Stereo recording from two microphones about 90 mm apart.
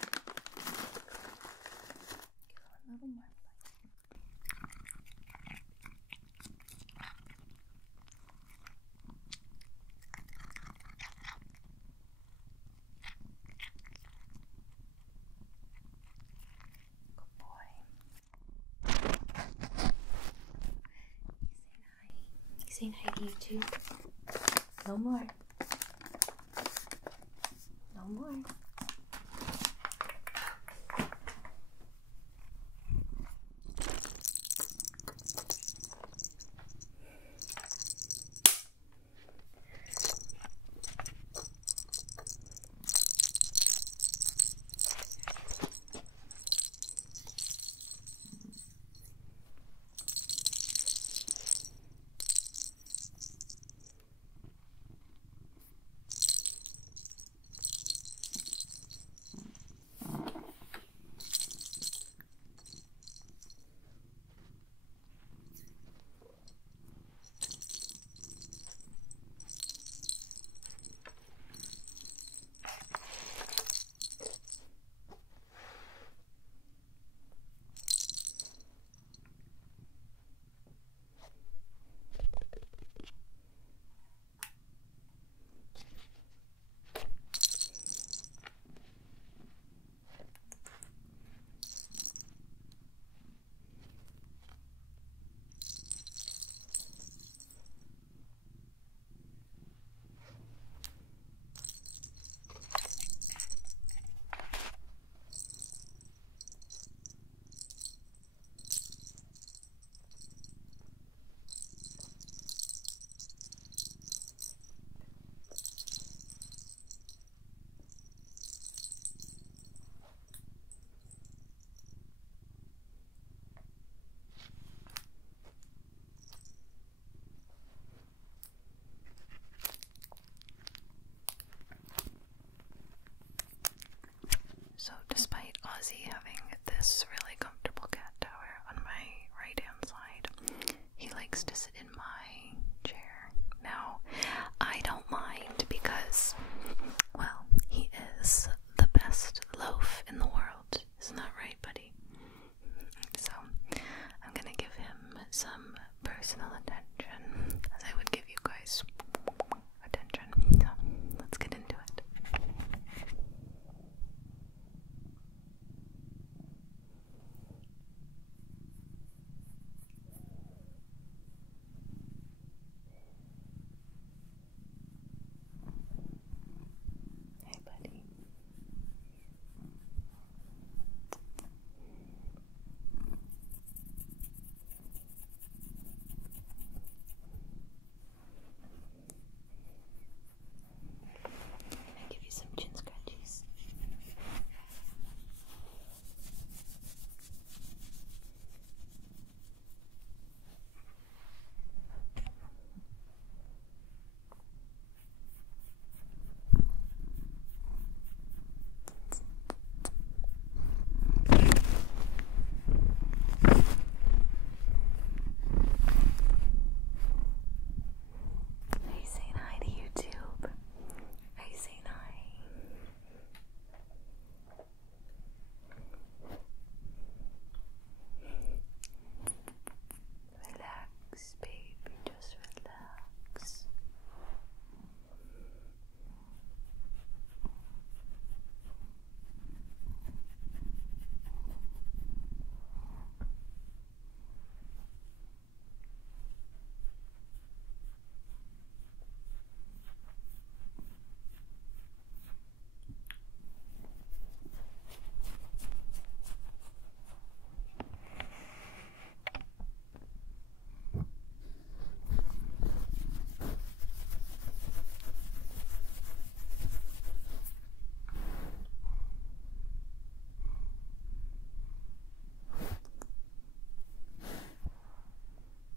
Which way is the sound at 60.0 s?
10° left (ahead or behind).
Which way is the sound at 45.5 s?
25° right (ahead or behind).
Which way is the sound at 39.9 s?
35° left (ahead or behind).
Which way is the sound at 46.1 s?
25° right (ahead or behind).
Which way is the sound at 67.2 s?
5° right (ahead or behind).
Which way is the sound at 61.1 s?
10° right (ahead or behind).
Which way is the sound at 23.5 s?
40° left (ahead or behind).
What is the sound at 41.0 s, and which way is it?
Rattle, 30° left (ahead or behind).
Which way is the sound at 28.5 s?
30° right (ahead or behind).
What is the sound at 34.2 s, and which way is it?
Rattle, 35° left (ahead or behind).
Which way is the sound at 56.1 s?
5° right (ahead or behind).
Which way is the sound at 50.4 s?
10° left (ahead or behind).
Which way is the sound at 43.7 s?
30° right (ahead or behind).